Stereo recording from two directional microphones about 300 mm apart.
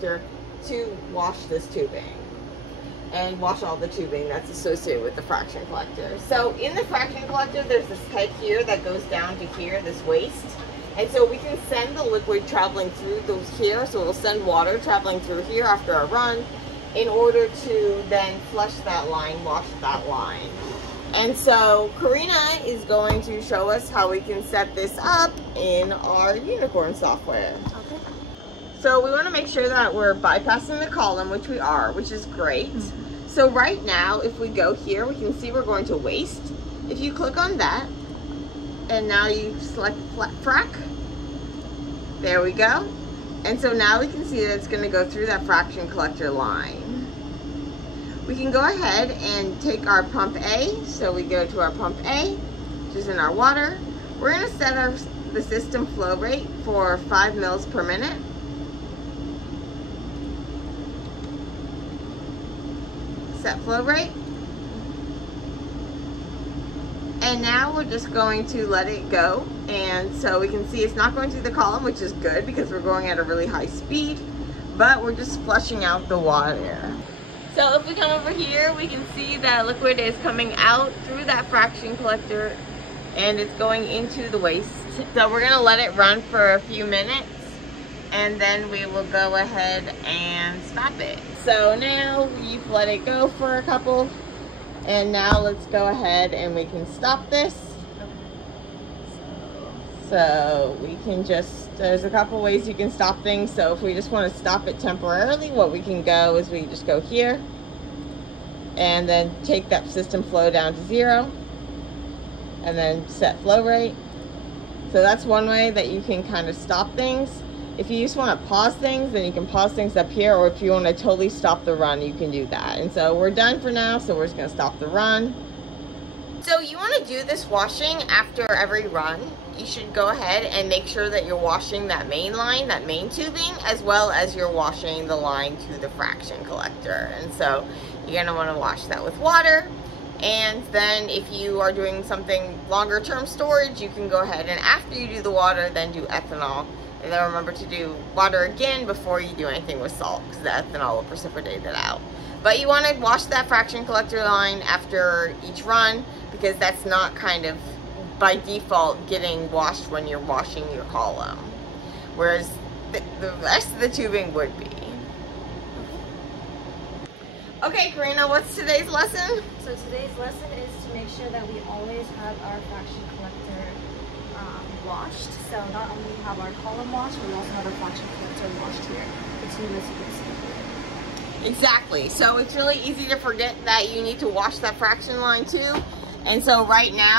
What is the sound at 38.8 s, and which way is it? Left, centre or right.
A woman's voice, centre.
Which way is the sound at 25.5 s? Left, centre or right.
Left.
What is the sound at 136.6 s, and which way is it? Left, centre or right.
Speech, centre.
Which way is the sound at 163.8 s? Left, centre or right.
Centre.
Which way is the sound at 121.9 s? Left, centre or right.
Centre.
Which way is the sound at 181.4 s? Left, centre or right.
Centre.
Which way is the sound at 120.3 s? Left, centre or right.
Centre.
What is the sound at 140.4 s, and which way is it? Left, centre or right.
Speech, centre.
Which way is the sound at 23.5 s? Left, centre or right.
Centre.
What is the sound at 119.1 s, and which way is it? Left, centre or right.
A woman's voice, centre.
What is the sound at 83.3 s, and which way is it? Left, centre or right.
Speech, centre.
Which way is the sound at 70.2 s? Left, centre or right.
Centre.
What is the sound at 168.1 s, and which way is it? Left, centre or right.
A woman's voice, centre.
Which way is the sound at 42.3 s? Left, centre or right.
Centre.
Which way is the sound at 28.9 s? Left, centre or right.
Centre.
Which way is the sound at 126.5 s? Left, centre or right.
Centre.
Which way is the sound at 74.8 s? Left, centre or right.
Centre.